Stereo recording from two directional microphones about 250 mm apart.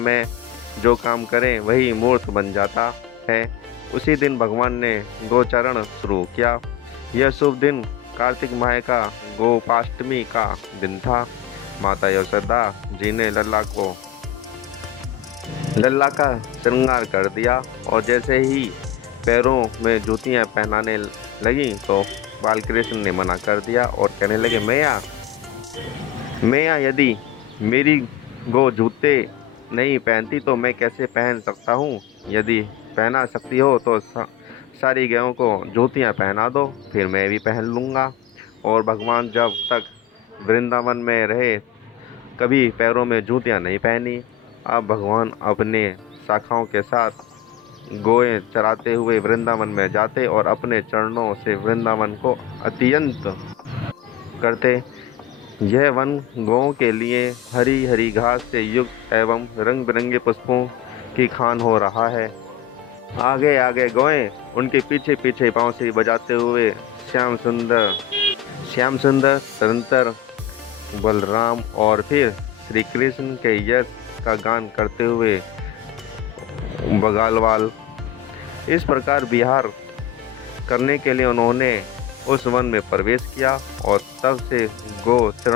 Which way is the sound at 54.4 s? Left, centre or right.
Centre.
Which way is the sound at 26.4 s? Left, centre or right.
Centre.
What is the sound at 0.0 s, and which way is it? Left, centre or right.
Speech, left.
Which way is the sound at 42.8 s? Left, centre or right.
Centre.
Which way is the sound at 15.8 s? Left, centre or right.
Centre.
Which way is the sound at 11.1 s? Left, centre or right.
Left.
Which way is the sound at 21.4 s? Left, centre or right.
Centre.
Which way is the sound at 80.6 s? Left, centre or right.
Centre.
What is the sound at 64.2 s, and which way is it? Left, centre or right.
Speech, centre.